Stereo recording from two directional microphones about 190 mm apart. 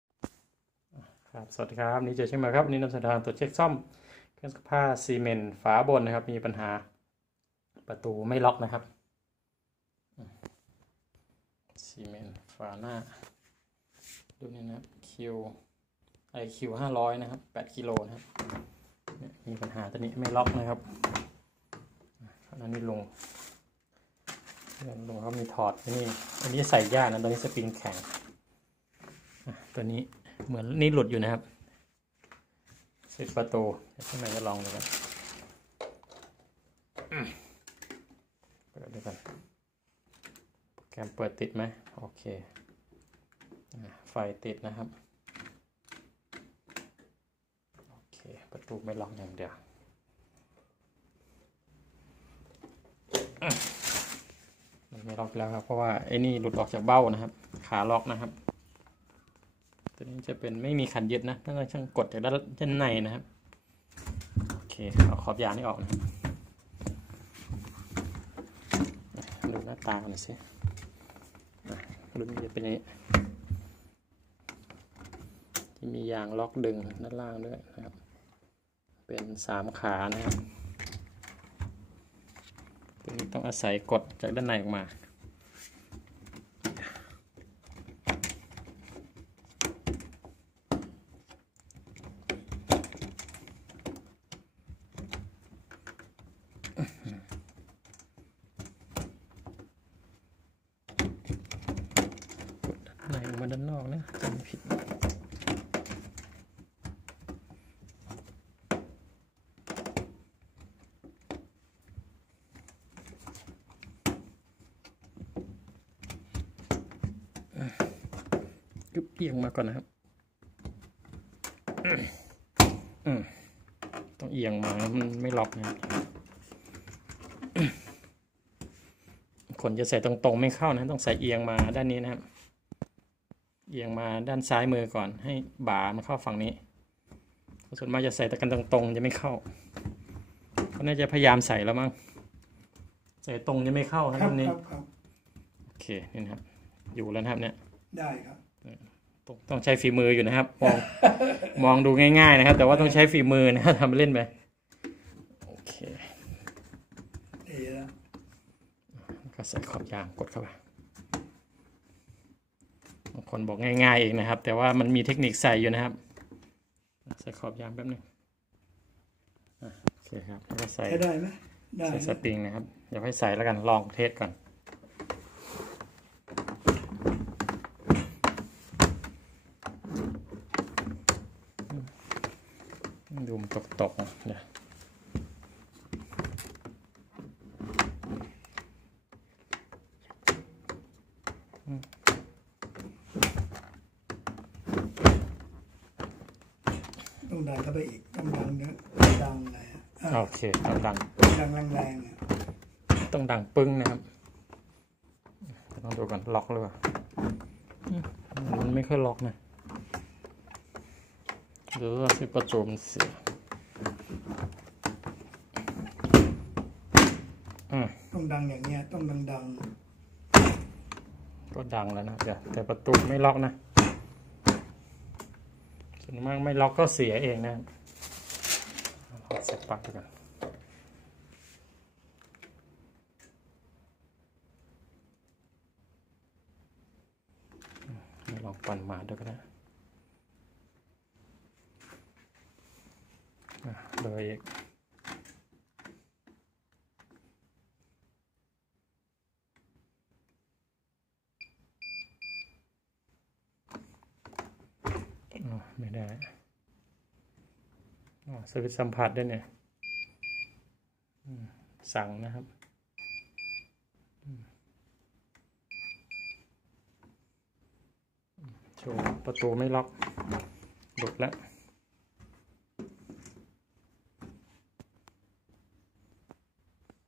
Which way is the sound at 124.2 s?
5° right (ahead or behind).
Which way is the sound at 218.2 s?
45° right (ahead or behind).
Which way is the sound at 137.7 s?
5° right (ahead or behind).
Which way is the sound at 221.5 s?
10° right (ahead or behind).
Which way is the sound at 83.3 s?
Centre (ahead or behind).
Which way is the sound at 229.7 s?
5° right (ahead or behind).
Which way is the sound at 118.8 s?
10° right (ahead or behind).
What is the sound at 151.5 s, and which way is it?
A man's voice, 10° right (ahead or behind).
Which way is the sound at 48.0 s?
5° right (ahead or behind).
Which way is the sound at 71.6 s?
15° right (ahead or behind).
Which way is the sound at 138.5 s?
5° right (ahead or behind).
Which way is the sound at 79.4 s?
5° right (ahead or behind).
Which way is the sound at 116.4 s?
35° right (ahead or behind).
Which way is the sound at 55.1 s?
10° right (ahead or behind).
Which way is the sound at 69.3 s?
20° right (ahead or behind).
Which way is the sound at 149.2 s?
5° right (ahead or behind).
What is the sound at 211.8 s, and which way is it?
Speech, 5° right (ahead or behind).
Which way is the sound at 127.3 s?
Centre (ahead or behind).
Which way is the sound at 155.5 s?
10° right (ahead or behind).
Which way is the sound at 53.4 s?
Centre (ahead or behind).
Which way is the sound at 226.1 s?
10° right (ahead or behind).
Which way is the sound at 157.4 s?
50° right (ahead or behind).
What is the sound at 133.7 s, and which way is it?
Speech, 5° right (ahead or behind).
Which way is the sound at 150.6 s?
35° right (ahead or behind).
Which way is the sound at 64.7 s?
10° right (ahead or behind).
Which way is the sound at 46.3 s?
25° right (ahead or behind).